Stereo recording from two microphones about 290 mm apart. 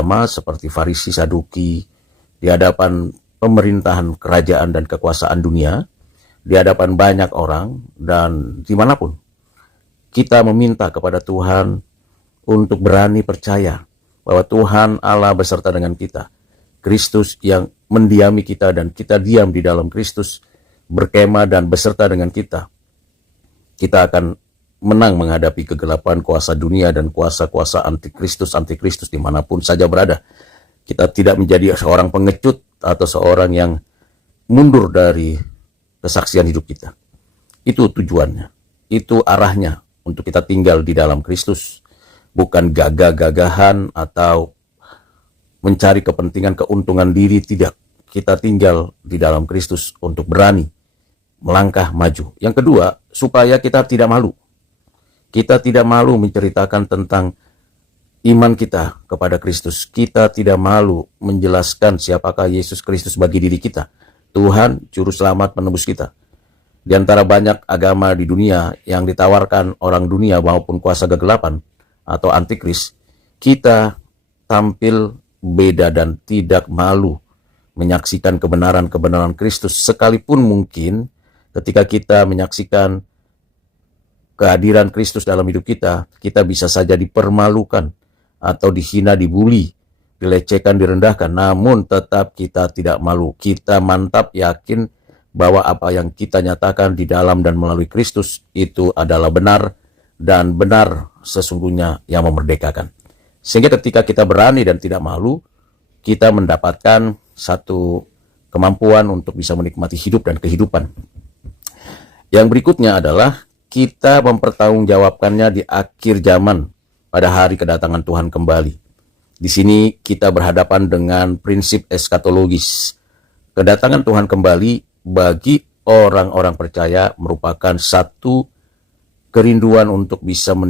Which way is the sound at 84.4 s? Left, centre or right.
Centre.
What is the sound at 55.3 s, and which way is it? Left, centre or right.
Speech, centre.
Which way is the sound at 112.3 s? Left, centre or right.
Centre.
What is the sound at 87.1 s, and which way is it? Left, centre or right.
Speech, centre.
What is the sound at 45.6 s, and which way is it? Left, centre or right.
Speech, centre.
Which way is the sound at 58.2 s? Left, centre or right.
Centre.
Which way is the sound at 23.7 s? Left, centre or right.
Centre.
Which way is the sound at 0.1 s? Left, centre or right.
Centre.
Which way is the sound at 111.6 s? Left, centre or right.
Centre.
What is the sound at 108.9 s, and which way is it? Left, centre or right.
A man's voice, centre.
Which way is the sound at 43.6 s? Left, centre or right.
Centre.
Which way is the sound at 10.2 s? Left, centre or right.
Centre.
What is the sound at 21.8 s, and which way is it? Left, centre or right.
Speech, centre.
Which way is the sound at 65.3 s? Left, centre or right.
Centre.